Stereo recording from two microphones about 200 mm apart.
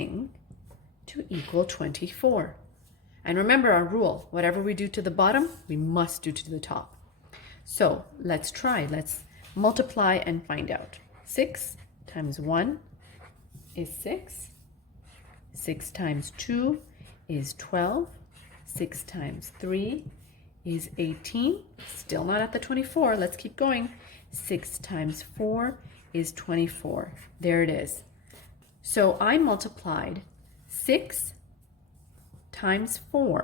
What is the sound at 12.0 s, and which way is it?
Speech, 45° left (ahead or behind).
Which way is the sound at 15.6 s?
45° left (ahead or behind).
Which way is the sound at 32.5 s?
50° left (ahead or behind).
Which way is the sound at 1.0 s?
35° left (ahead or behind).